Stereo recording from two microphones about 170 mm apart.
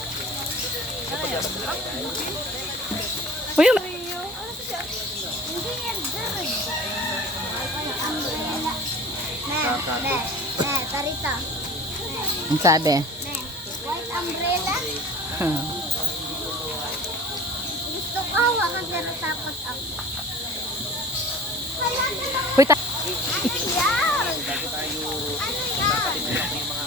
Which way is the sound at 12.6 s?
20° right (ahead or behind).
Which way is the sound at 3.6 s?
5° right (ahead or behind).